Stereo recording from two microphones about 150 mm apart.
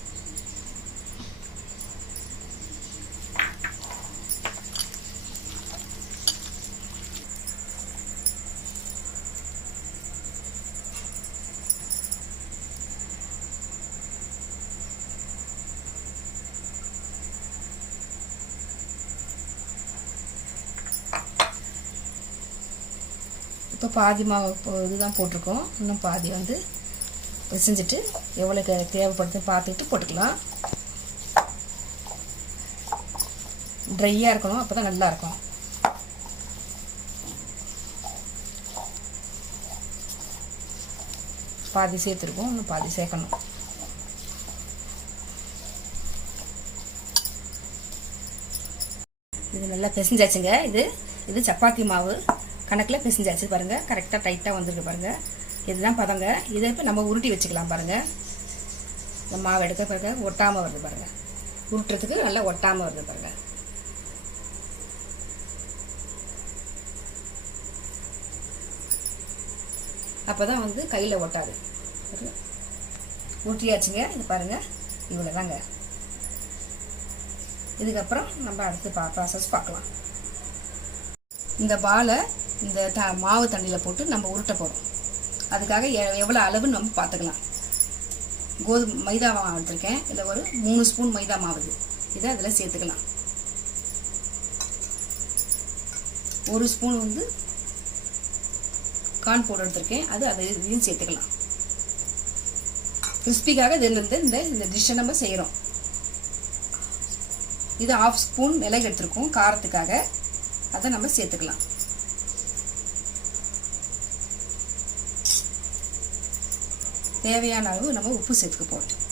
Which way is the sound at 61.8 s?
40° right (ahead or behind).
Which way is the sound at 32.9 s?
10° left (ahead or behind).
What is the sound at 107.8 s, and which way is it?
Speech, 35° right (ahead or behind).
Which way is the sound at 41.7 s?
35° right (ahead or behind).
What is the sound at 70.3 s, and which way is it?
Speech, 40° right (ahead or behind).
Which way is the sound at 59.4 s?
45° right (ahead or behind).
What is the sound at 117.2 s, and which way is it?
A woman's voice, 30° right (ahead or behind).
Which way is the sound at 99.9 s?
40° right (ahead or behind).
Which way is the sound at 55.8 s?
45° right (ahead or behind).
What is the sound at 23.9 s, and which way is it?
Speech, 40° right (ahead or behind).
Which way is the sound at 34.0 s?
35° right (ahead or behind).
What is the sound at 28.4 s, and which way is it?
Speech, 40° right (ahead or behind).